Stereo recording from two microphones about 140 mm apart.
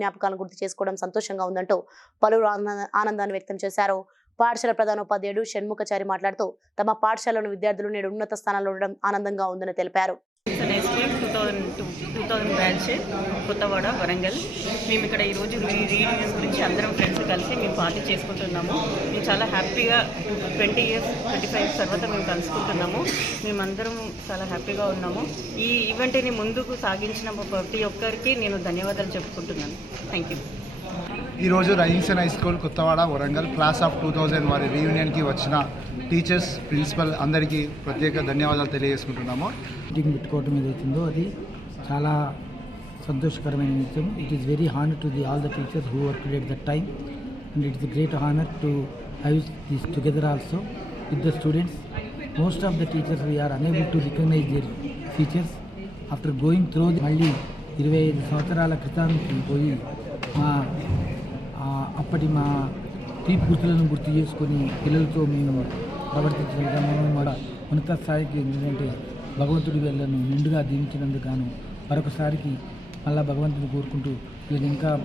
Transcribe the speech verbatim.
జ్ఞాపకాలను గుర్తు చేసుకోవడం సంతోషంగా ఉందంటూ పలువురు ఆనందాన్ని వ్యక్తం చేశారు. పాఠశాల ప్రధానోపాధ్యాయుడు షణ్ముఖచారి మాట్లాడుతూ తమ పాఠశాలలోని విద్యార్థులు నేడు ఉన్నత స్థానంలో ఉండడం ఆనందంగా ఉందని తెలిపారు. Two thousand batch Kothawada Warangal. మేము ఇక్కడ ఈరోజు రీయూనియన్ గురించి అందరం ఫ్రెండ్స్ కలిసి మేము పార్టీ చేసుకుంటున్నాము. మేము చాలా హ్యాపీగా ట్వంటీ ఇయర్స్ ట్వంటీ ఫైవ్ తర్వాత మేము కలుసుకుంటున్నాము. మేమందరం చాలా హ్యాపీగా ఉన్నాము. ఈ ఈవెంట్ని ముందుకు సాగించిన ప్రతి ఒక్కరికి నేను ధన్యవాదాలు చెప్పుకుంటున్నాను. Thank you. ఈరోజు రైజింగ్సన్ high school Kothawada Warangal class of two thousand వారి రీయూనియన్కి వచ్చిన టీచర్స్, ప్రిన్సిపల్ అందరికీ ప్రత్యేక ధన్యవాదాలు తెలియజేసుకుంటున్నాము. మీటింగ్ పెట్టుకోవడం ఏదైతుందో అది చాలా సంతోషకరమైన విషయం. It is very honour to the all the teachers who worked at that time and it is a great honour to have this together also with the students. Most of the teachers we are unable to recognise there features after going through. మళ్ళీ ఇరవై ఐదు సంవత్సరాల క్రితానికి పోయి మా అప్పటి మా తీపి గుర్తులను గుర్తు చేసుకొని పిల్లలతో మేము ప్రవర్తించగలము. కూడా ఉన్నత స్థాయికి ఎందుకంటే భగవంతుడి వీళ్ళను నిండుగా దీవించినందుకు గాను మరొకసారికి మళ్ళా భగవంతుని కోరుకుంటూ వీళ్ళు ఇంకా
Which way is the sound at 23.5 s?
20° left (ahead or behind).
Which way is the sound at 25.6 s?
20° left (ahead or behind).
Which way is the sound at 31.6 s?
25° left (ahead or behind).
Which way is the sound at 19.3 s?
20° left (ahead or behind).